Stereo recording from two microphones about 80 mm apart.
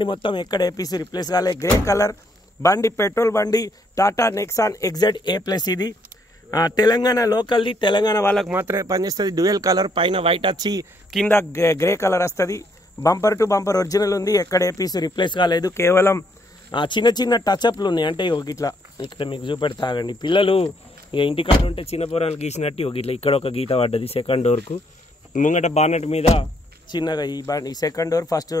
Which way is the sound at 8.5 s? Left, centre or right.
Right.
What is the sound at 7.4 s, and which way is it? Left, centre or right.
Speech, left.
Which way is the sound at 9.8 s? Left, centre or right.
Right.